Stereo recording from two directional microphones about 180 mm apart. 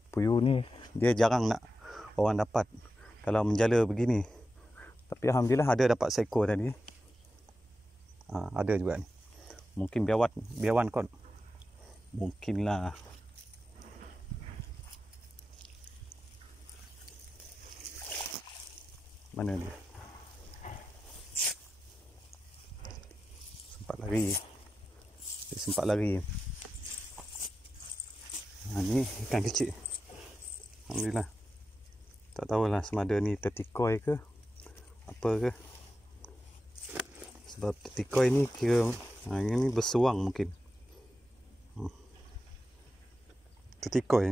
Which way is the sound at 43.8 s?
Centre (ahead or behind).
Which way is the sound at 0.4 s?
30° left (ahead or behind).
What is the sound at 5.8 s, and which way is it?
Speech, centre (ahead or behind).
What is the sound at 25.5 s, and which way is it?
Speech, centre (ahead or behind).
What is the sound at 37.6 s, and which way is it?
Speech, centre (ahead or behind).